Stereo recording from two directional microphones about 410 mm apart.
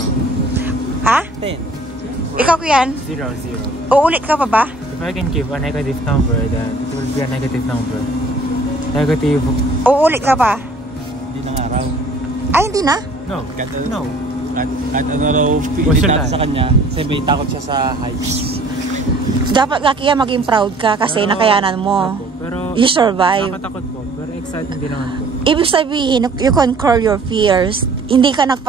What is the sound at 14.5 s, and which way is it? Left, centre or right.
A woman's voice, centre.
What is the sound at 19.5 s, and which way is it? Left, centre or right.
A woman's voice, centre.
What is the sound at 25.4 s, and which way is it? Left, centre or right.
A woman's voice, centre.